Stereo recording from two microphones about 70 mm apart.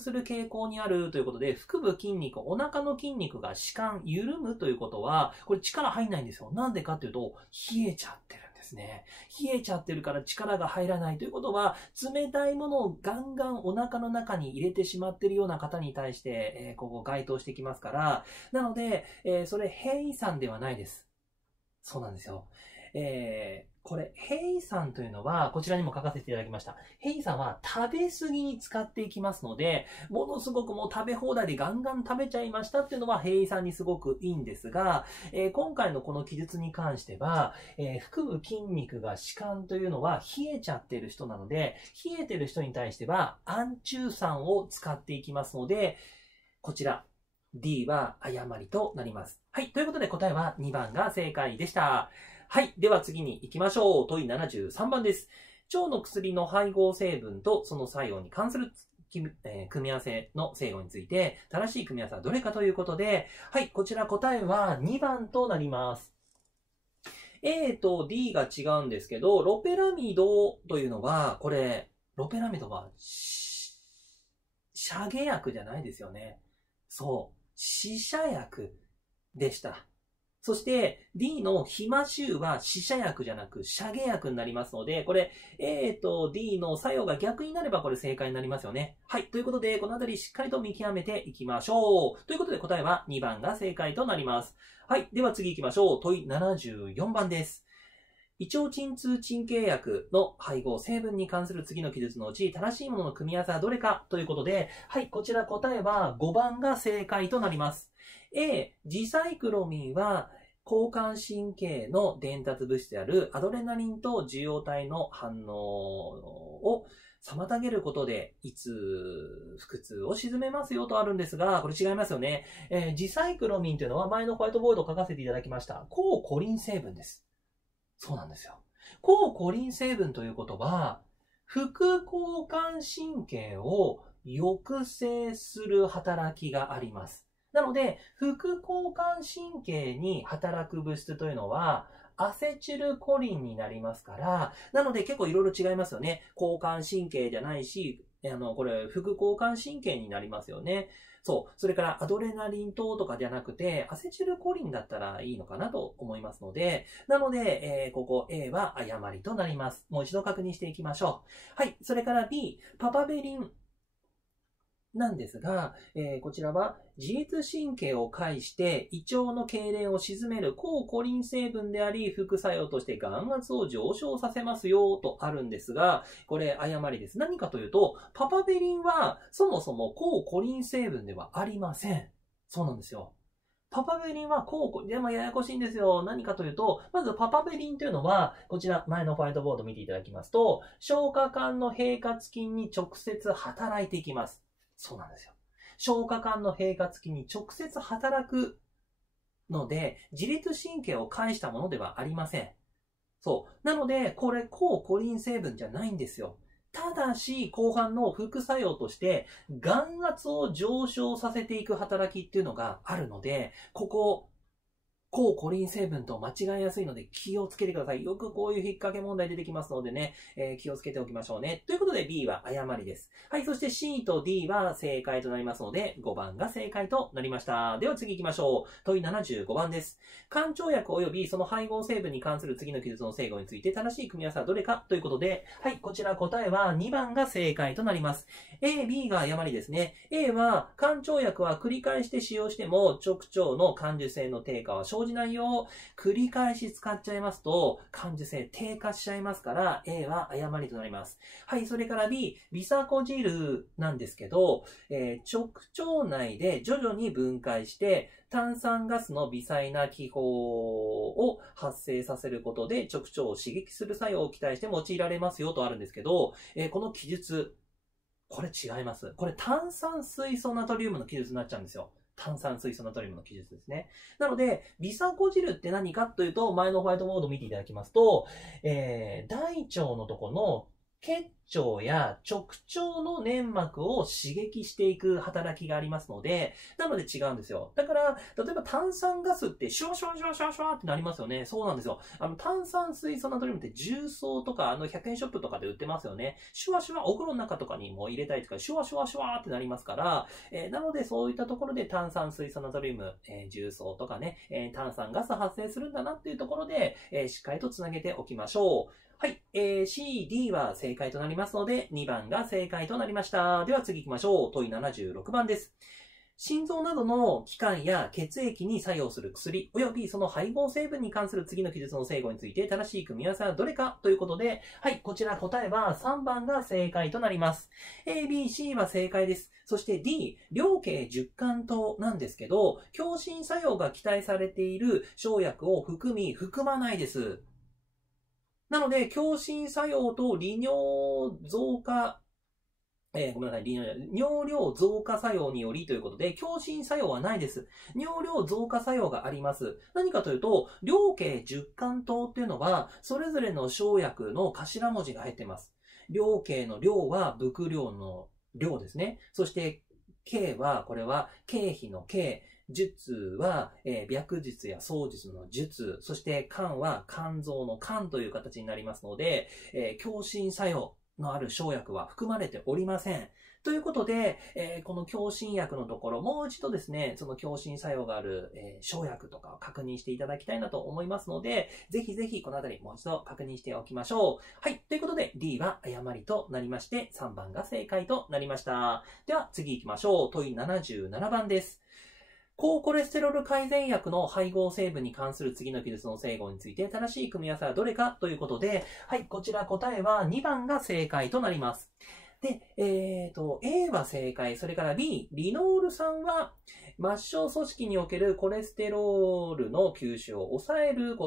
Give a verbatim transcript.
する傾向にあるということで、腹部筋肉、お腹の筋肉が弛緩、緩むということは、これ力入んないんですよ。なんでかっていうと、冷えちゃってるんですね。冷えちゃってるから力が入らないということは、冷たいものをガンガンお腹の中に入れてしまっているような方に対して、えー、ここ該当してきますから、なので、えー、それ変異酸ではないです。そうなんですよ。えーこれ、変異酸というのは、こちらにも書かせていただきました。変異酸は食べ過ぎに使っていきますので、ものすごくもう食べ放題でガンガン食べちゃいましたっていうのは変異酸にすごくいいんですが、えー、今回のこの記述に関しては、えー、腹部筋肉が弛緩というのは冷えちゃっている人なので、冷えている人に対しては氨中酸を使っていきますので、こちら。D は誤りとなります。はい。ということで答えはにばんが正解でした。はい。では次に行きましょう。問いななじゅうさんばんです。腸の薬の配合成分とその作用に関する組み合わせの成分について、正しい組み合わせはどれかということで、はい。こちら答えはにばんとなります。A と D が違うんですけど、ロペラミドというのは、これ、ロペラミドは、射下薬じゃないですよね。そう。死者薬でした。そして D のヒマシューは死者薬じゃなく射下薬になりますので、これ A と D の作用が逆になればこれ正解になりますよね。はい。ということで、このあたりしっかりと見極めていきましょう。ということで答えはにばんが正解となります。はい。では次行きましょう。問いななじゅうよんばんです。胃腸鎮痛鎮経薬の配合成分に関する次の記述のうち正しいものの組み合わせはどれかということで、はい、こちら答えはごばんが正解となります。A、ジサイクロミンは交感神経の伝達物質であるアドレナリンと受容体の反応を妨げることで胃痛、腹痛を鎮めますよとあるんですが、これ違いますよね。えー、ジサイクロミンというのは前のホワイトボードを書かせていただきました抗コリン成分です。そうなんですよ。抗コリン成分ということは、副交感神経を抑制する働きがあります。なので、副交感神経に働く物質というのは、アセチルコリンになりますから、なので結構いろいろ違いますよね。交感神経じゃないし、あの、これ、副交感神経になりますよね。そう。それから、アドレナリン等とかじゃなくて、アセチルコリンだったらいいのかなと思いますので、なので、えー、ここ A は誤りとなります。もう一度確認していきましょう。はい。それから B、パパベリンなんですが、えー、こちらは自律神経を介して胃腸の痙攣を鎮める抗コリン成分であり、副作用として眼圧を上昇させますよとあるんですが、これ誤りです。何かというと、パパベリンはそもそも抗コリン成分ではありません。そうなんですよ。パパベリンは抗コリン、でもややこしいんですよ。何かというと、まずパパベリンというのは、こちら前のホワイトボードを見ていただきますと、消化管の平滑筋に直接働いていきます。そうなんですよ。消化管の平滑筋に直接働くので、自律神経を介したものではありません。そう。なので、これ抗コリン成分じゃないんですよ。ただし、後半の副作用として、眼圧を上昇させていく働きっていうのがあるので、ここ、 抗コリン成分と間違えやすいので気をつけてください。よくこういう引っ掛け問題出てきますのでね、えー、気をつけておきましょうね。ということで ビー は誤りです。はい、そして シー と ディー は正解となりますので、ごばんが正解となりました。では次行きましょう。問いななじゅうごばんです。肝腸薬及びその配合成分に関する次の記述の整合について正しい組み合わせはどれかということで、はい、こちら答えはにばんが正解となります。A、B が誤りですね。A は肝腸薬は繰り返して使用しても直腸の感受性の低下は生じないよ。繰り返し使っちゃいますと感受性低下しちゃいますから A は誤りとなります。はい、それから B、ビサコ汁なんですけど、えー、直腸内で徐々に分解して炭酸ガスの微細な気泡を発生させることで直腸を刺激する作用を期待して用いられますよとあるんですけど、えー、この記述、これ違います。これ炭酸水素ナトリウムの記述になっちゃうんですよ。炭酸水素ナトリウムの記述ですね。なので、ビサコ汁って何かというと、前のホワイトボードを見ていただきますと、えー、大腸のとこの結腸や直腸の粘膜を刺激していく働きがありますので、なので違うんですよ。だから、例えば炭酸ガスってシュワシュワシュワシュワシュワってなりますよね。そうなんですよ。あの、炭酸水素ナトリウムって重曹とか、あの、ひゃくえんショップとかで売ってますよね。シュワシュワ、お風呂の中とかにも入れたりとか、シュワシュワシュワってなりますから、えー、なのでそういったところで炭酸水素ナトリウム、えー、重曹とかね、えー、炭酸ガス発生するんだなっていうところで、えー、しっかりとつなげておきましょう。はい、えー、シー、ディー は正解となりますので、にばんが正解となりました。では次行きましょう。問いななじゅうろくばんです。心臓などの器官や血液に作用する薬、及びその配合成分に関する次の記述の整合について正しい組み合わせはどれかということで、はい、こちら答えはさんばんが正解となります。A、B、C は正解です。そして D、両系十環糖なんですけど、強心作用が期待されている生薬を含み、含まないです。なので、強心作用と利尿増加、えー、ごめんなさい、利尿、尿量増加作用によりということで、強心作用はないです。尿量増加作用があります。何かというと、両系十環糖っていうのは、それぞれの生薬の頭文字が入っています。両系の両は、伏量の量ですね。そして、経は、これは、経費の経。術は、えー、白術や槍術の術、そして肝は肝臓の肝という形になりますので、えー、強心作用のある生薬は含まれておりません。ということで、えー、この強心薬のところ、もう一度ですね、その強心作用がある、えー、生薬とかを確認していただきたいなと思いますので、ぜひぜひこのあたりもう一度確認しておきましょう。はい。ということで、D は誤りとなりまして、さんばんが正解となりました。では、次行きましょう。問いななじゅうななばんです。高コレステロール改善薬の配合成分に関する次の記述の整合について正しい組み合わせはどれかということで、はい、こちら答えはにばんが正解となります。で、えっと、A は正解、それから B、リノール酸は末梢組織におけるコレステロールの吸収を抑えること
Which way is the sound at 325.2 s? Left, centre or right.
Centre.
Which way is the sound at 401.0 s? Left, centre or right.
Right.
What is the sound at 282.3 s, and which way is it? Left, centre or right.
Speech, centre.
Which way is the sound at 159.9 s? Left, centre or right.
Right.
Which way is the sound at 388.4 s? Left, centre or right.
Right.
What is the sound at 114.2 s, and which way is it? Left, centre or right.
Speech, right.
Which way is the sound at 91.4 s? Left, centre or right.
Right.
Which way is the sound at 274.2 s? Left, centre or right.
Right.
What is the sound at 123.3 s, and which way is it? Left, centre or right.
Speech, centre.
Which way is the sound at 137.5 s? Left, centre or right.
Right.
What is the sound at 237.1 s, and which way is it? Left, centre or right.
A woman's voice, centre.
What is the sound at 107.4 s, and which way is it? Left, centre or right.
Speech, right.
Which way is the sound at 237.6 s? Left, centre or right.
Right.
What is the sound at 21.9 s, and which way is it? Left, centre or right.
Speech, right.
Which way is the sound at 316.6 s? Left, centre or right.
Right.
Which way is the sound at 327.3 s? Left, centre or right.
Centre.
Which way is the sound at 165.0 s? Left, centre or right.
Right.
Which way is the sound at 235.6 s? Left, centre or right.
Centre.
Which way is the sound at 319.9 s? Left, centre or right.
Right.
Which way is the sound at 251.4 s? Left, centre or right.
Right.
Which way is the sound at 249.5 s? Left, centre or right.
Right.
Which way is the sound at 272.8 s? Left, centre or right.
Right.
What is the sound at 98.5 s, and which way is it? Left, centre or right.
Speech, right.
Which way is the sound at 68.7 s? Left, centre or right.
Right.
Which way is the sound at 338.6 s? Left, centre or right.
Right.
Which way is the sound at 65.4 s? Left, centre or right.
Left.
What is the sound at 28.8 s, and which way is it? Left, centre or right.
Speech, right.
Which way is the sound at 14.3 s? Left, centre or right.
Centre.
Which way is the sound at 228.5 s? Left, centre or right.
Right.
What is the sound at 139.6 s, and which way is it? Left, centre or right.
Speech, right.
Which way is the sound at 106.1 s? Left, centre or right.
Centre.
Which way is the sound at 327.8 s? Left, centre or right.
Right.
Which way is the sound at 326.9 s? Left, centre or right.
Centre.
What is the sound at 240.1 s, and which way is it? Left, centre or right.
Speech, right.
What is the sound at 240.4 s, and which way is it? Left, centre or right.
Speech, right.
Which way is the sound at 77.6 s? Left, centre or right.
Right.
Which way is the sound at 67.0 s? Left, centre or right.
Right.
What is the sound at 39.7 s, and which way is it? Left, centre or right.
Speech, centre.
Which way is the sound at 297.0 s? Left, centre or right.
Right.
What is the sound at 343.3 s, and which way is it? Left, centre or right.
Speech, right.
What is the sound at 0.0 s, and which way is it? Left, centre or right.
Speech, right.